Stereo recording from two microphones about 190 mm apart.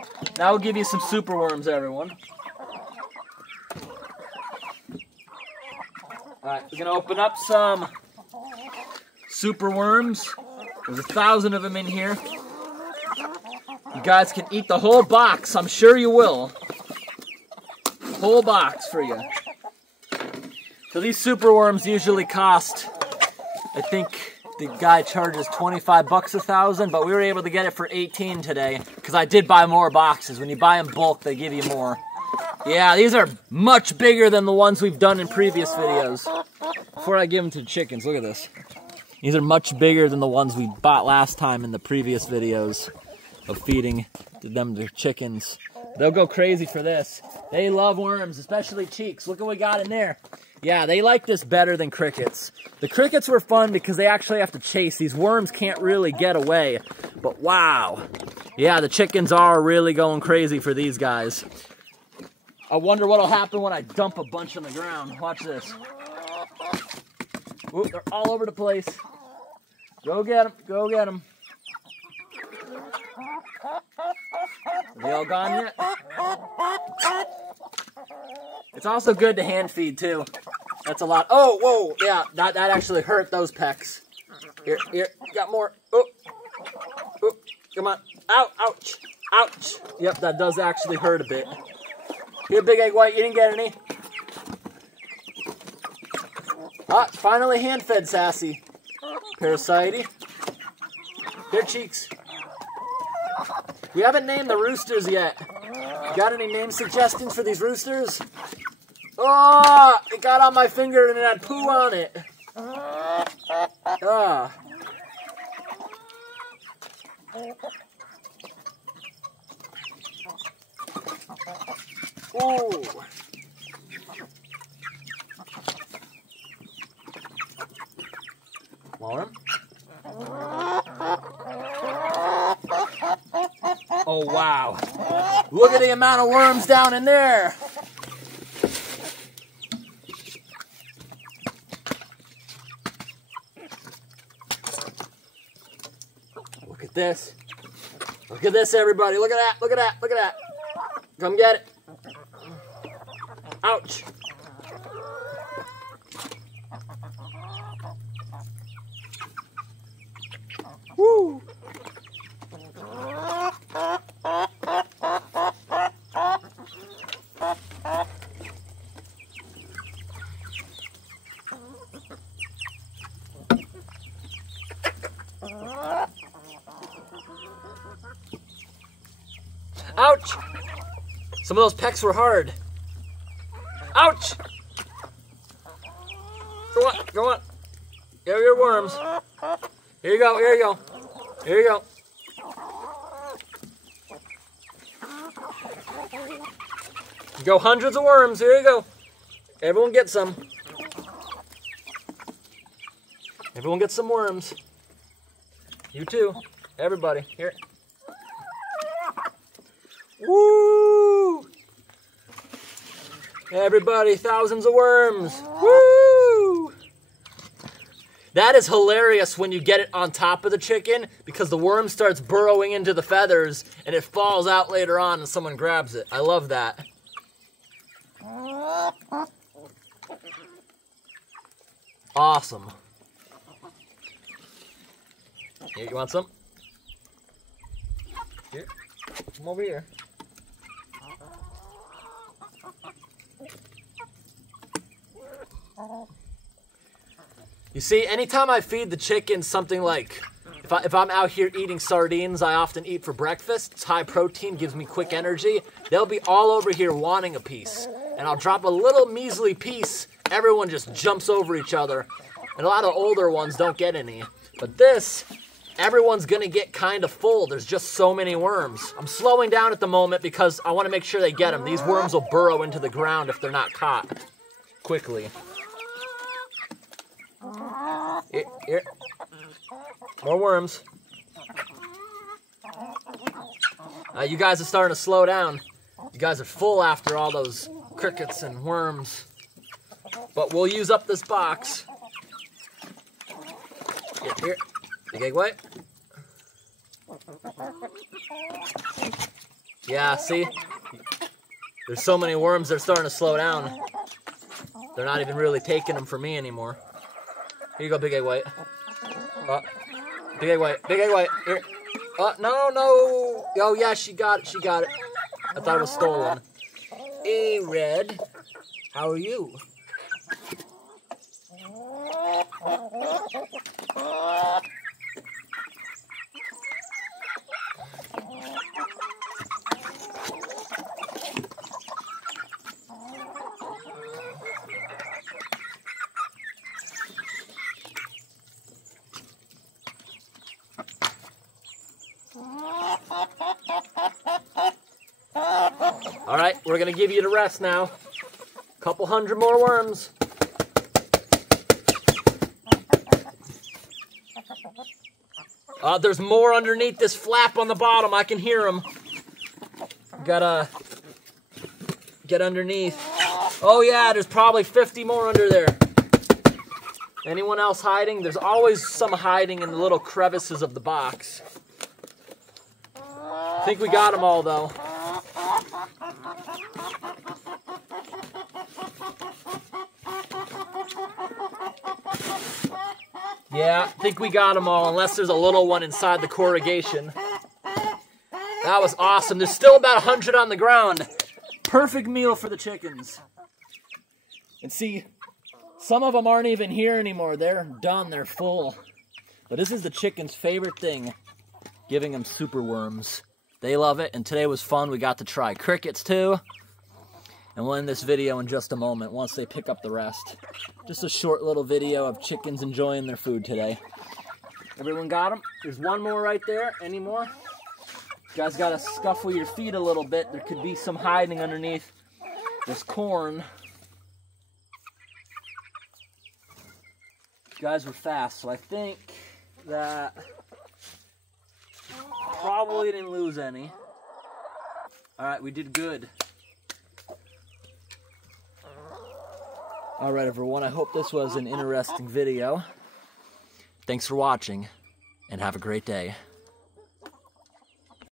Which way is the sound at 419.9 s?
20° left (ahead or behind).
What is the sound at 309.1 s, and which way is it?
Insect, 60° left (ahead or behind).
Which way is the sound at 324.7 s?
5° left (ahead or behind).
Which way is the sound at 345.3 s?
35° left (ahead or behind).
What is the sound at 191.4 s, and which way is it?
Dog, 5° right (ahead or behind).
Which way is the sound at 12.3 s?
15° right (ahead or behind).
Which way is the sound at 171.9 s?
10° right (ahead or behind).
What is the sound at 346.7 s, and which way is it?
Speech, centre (ahead or behind).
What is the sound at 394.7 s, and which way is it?
Speech, 45° right (ahead or behind).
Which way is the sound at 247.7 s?
Centre (ahead or behind).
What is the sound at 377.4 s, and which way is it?
Chicken, 10° left (ahead or behind).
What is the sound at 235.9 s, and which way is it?
Speech, 5° right (ahead or behind).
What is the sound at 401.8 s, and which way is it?
Speech, centre (ahead or behind).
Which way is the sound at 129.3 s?
15° left (ahead or behind).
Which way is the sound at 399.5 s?
40° right (ahead or behind).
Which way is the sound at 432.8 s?
5° right (ahead or behind).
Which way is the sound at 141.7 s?
Centre (ahead or behind).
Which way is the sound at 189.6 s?
Centre (ahead or behind).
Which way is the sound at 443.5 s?
Centre (ahead or behind).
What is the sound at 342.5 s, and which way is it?
Chicken, 40° left (ahead or behind).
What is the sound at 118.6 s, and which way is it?
Chicken, 50° right (ahead or behind).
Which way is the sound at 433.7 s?
15° left (ahead or behind).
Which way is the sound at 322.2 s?
45° left (ahead or behind).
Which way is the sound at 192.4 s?
5° right (ahead or behind).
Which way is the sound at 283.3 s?
15° left (ahead or behind).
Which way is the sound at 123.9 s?
10° right (ahead or behind).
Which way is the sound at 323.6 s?
40° left (ahead or behind).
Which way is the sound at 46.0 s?
50° right (ahead or behind).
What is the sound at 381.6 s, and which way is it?
Chicken, 10° left (ahead or behind).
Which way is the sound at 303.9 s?
10° left (ahead or behind).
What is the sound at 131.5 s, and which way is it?
Fowl, 5° left (ahead or behind).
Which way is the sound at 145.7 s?
20° left (ahead or behind).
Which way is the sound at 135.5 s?
15° right (ahead or behind).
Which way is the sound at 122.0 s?
5° right (ahead or behind).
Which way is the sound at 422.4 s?
5° right (ahead or behind).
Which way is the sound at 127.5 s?
10° left (ahead or behind).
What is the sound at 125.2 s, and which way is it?
Chicken, 30° left (ahead or behind).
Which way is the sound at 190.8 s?
25° right (ahead or behind).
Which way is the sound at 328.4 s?
Centre (ahead or behind).